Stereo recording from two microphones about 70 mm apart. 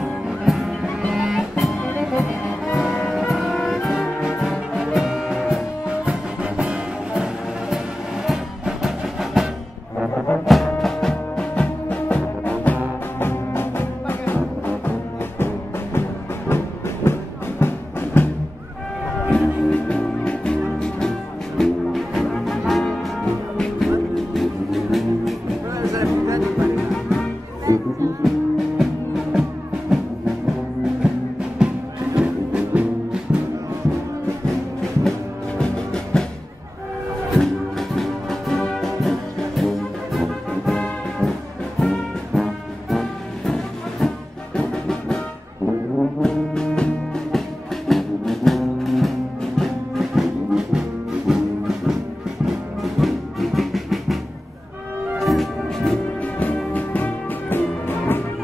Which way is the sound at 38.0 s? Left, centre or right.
Centre.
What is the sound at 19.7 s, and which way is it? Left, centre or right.
Music, centre.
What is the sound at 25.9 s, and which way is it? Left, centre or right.
Music, right.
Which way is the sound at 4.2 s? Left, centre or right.
Centre.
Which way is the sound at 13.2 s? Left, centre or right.
Left.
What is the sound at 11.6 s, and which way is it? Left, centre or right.
Music, left.